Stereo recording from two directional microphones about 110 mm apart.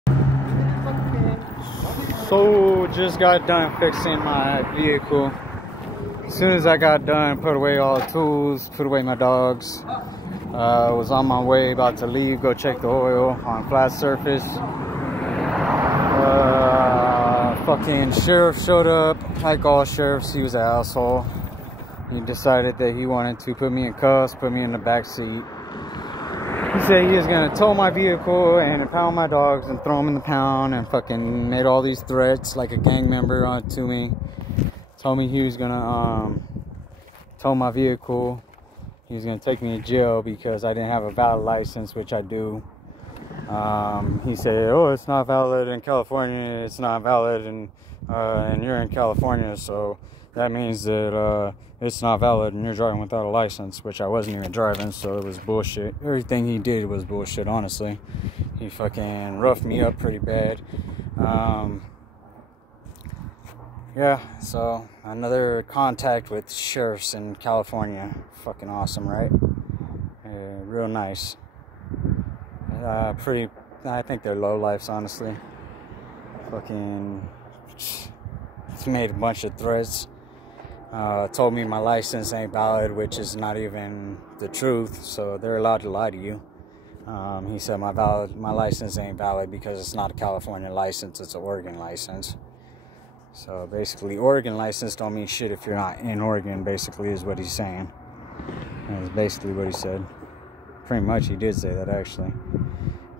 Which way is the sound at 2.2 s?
35° left (ahead or behind).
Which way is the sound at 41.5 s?
45° left (ahead or behind).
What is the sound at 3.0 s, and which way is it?
Speech, 40° left (ahead or behind).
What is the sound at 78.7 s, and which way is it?
Speech, 45° left (ahead or behind).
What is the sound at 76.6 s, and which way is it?
Speech, 30° left (ahead or behind).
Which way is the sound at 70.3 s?
40° left (ahead or behind).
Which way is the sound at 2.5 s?
15° left (ahead or behind).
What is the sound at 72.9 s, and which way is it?
Speech, 40° left (ahead or behind).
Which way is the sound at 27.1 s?
30° left (ahead or behind).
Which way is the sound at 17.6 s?
30° left (ahead or behind).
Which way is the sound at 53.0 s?
55° left (ahead or behind).